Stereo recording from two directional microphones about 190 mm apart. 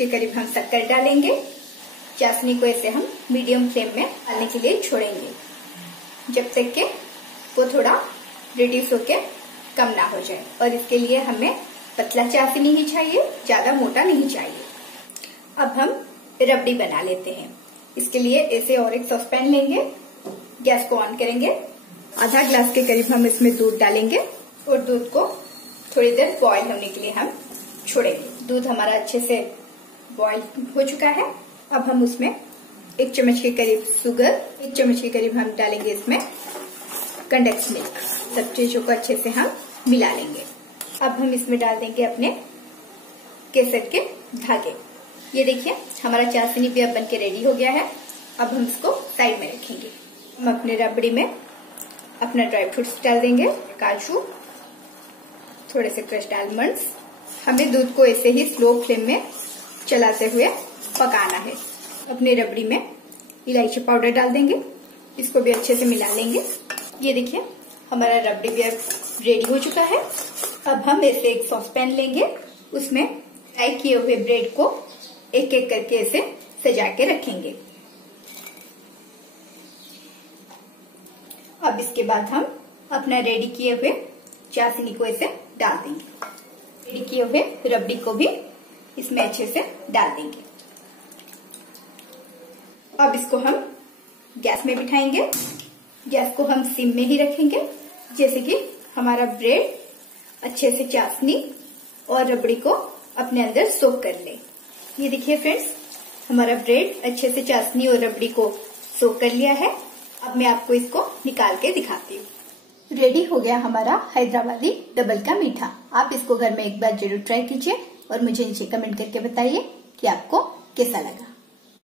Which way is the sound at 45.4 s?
45° left (ahead or behind).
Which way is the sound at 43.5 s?
50° left (ahead or behind).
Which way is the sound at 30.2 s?
55° left (ahead or behind).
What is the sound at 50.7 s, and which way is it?
A woman's voice, 45° left (ahead or behind).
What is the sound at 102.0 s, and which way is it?
A woman's voice, 40° left (ahead or behind).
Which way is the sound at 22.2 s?
55° left (ahead or behind).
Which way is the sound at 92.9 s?
40° left (ahead or behind).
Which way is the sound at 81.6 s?
35° left (ahead or behind).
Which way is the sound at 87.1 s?
30° left (ahead or behind).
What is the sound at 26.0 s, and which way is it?
A woman's voice, 50° left (ahead or behind).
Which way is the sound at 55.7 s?
45° left (ahead or behind).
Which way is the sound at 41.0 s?
50° left (ahead or behind).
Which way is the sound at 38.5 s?
55° left (ahead or behind).